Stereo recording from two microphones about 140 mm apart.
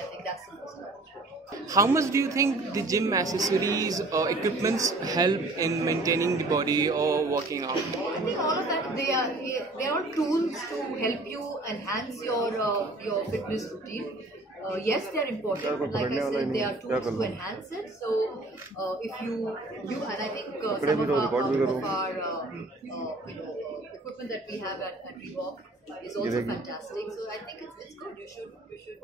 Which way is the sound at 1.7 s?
20° right (ahead or behind).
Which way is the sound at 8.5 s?
20° left (ahead or behind).